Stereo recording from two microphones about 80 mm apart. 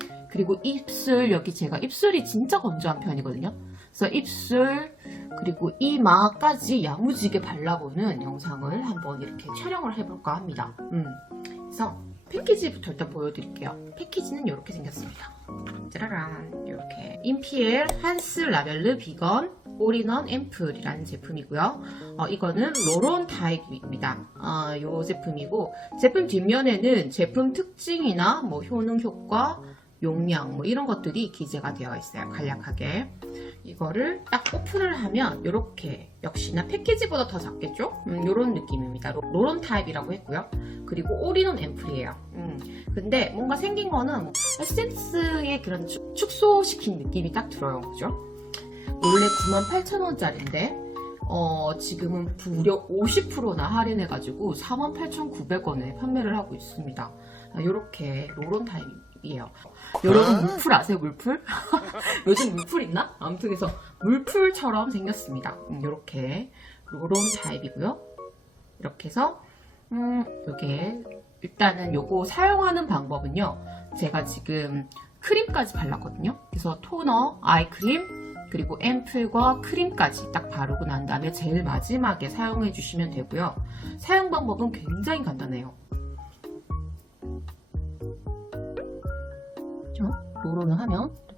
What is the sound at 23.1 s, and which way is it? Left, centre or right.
A woman's voice, centre.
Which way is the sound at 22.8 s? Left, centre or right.
Centre.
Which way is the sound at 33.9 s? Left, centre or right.
Centre.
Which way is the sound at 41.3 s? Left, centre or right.
Centre.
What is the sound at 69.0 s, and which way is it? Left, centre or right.
Speech, centre.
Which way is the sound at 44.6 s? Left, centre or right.
Centre.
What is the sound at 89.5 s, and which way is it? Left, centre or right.
Music, centre.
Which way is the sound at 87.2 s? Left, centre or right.
Centre.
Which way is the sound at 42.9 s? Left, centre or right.
Centre.